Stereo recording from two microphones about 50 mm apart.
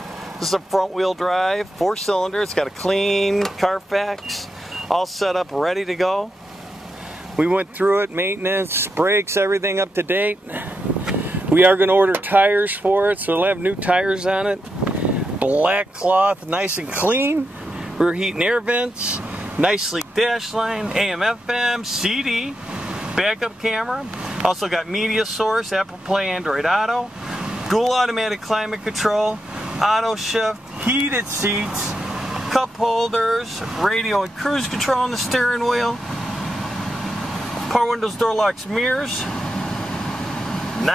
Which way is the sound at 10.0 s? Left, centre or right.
Right.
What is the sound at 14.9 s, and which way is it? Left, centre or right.
Speech, right.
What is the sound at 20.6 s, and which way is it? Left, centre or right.
Speech, centre.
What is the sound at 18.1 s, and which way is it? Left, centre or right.
Speech, centre.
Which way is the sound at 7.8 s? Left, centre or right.
Right.